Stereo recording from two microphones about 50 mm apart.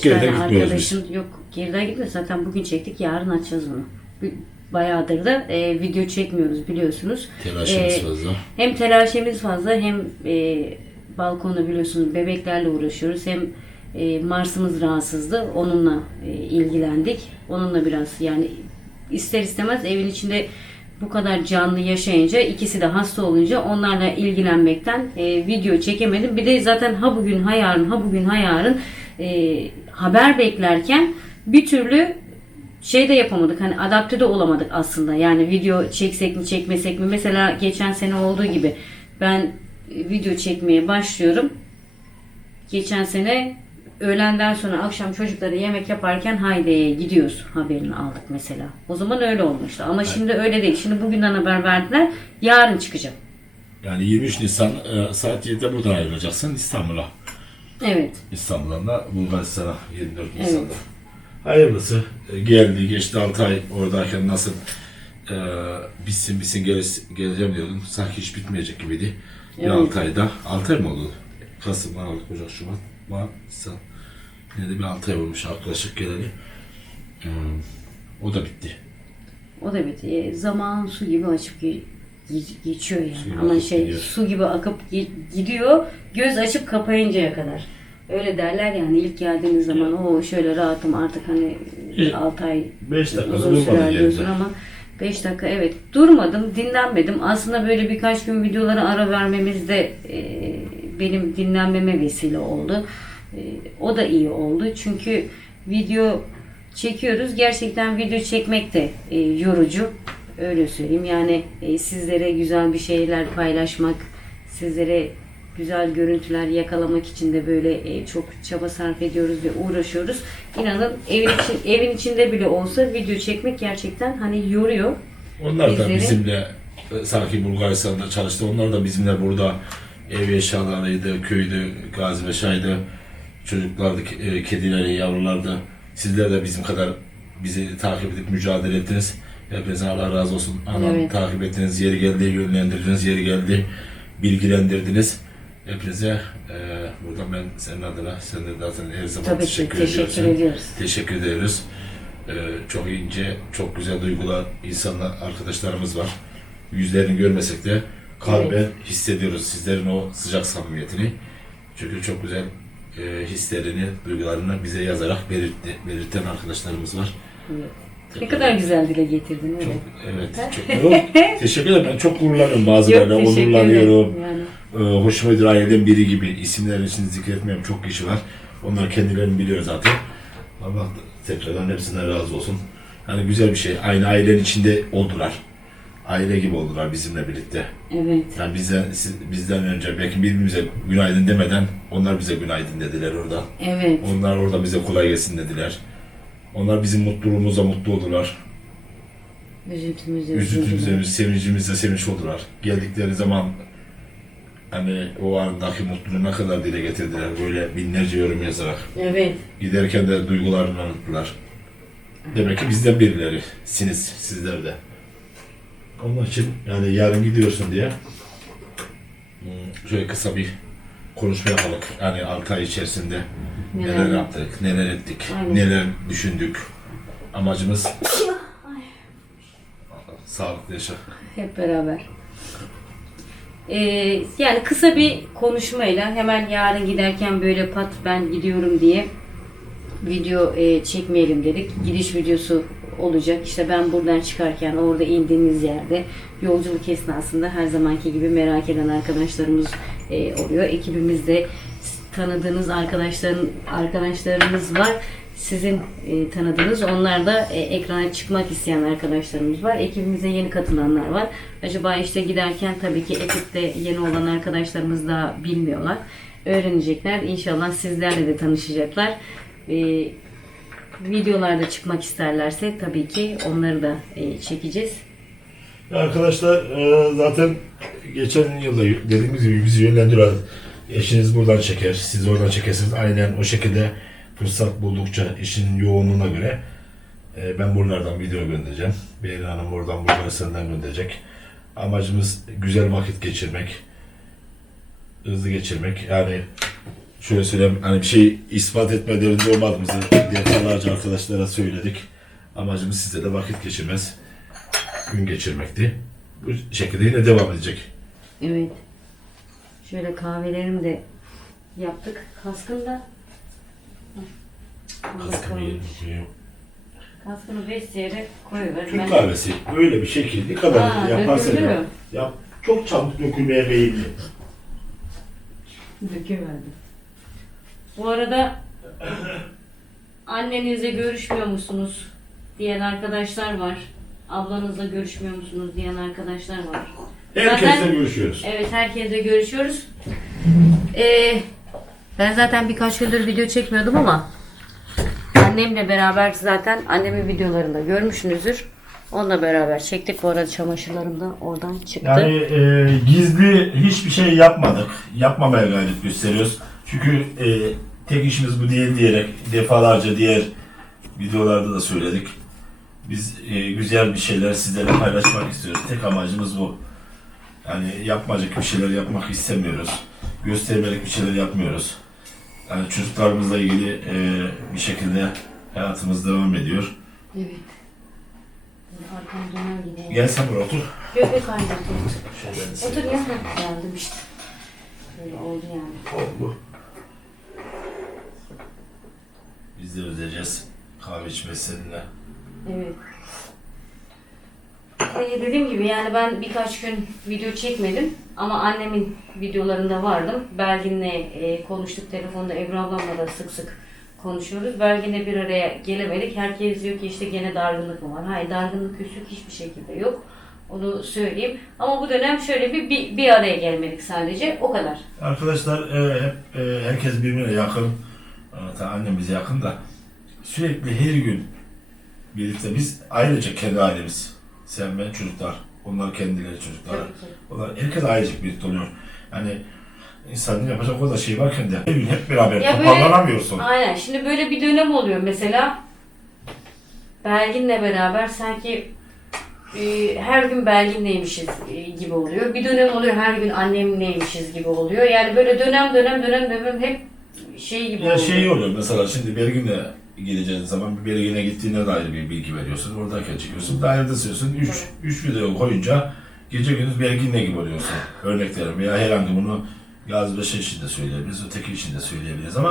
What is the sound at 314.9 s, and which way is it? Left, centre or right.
Speech, centre.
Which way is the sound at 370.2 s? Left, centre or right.
Centre.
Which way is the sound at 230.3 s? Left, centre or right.
Centre.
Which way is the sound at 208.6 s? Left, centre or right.
Centre.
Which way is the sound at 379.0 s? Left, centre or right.
Centre.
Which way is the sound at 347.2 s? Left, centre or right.
Right.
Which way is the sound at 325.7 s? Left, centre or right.
Centre.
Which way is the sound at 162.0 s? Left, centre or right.
Centre.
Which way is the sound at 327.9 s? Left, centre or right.
Centre.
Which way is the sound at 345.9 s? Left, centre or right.
Centre.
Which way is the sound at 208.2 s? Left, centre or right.
Centre.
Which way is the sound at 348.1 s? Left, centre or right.
Centre.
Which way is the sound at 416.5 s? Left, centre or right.
Centre.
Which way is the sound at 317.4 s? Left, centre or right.
Centre.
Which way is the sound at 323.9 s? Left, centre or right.
Centre.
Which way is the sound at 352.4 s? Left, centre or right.
Centre.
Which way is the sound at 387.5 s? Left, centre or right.
Centre.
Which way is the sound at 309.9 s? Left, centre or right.
Centre.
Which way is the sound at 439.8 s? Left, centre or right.
Centre.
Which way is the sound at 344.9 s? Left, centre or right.
Centre.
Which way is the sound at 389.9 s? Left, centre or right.
Centre.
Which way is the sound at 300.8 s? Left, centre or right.
Centre.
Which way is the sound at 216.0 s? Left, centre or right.
Centre.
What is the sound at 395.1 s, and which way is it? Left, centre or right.
A woman's voice, centre.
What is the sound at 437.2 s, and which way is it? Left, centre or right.
Speech, centre.